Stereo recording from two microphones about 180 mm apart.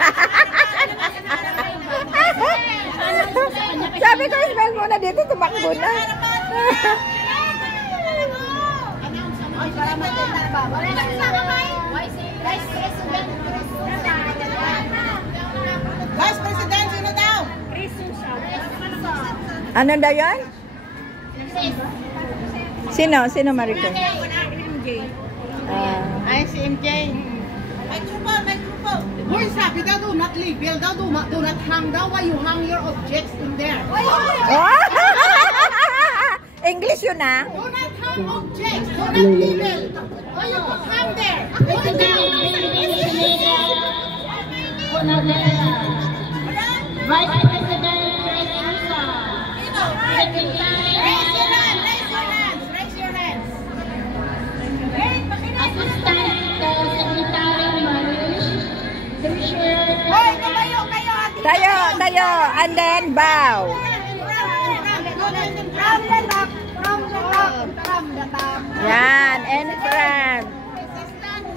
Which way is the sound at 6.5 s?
10° right (ahead or behind).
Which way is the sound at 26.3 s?
40° left (ahead or behind).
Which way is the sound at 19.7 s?
15° right (ahead or behind).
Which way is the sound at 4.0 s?
5° left (ahead or behind).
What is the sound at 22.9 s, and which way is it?
A woman's voice, centre (ahead or behind).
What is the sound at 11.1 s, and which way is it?
A child's voice, 10° right (ahead or behind).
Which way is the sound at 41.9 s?
50° right (ahead or behind).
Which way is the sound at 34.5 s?
5° right (ahead or behind).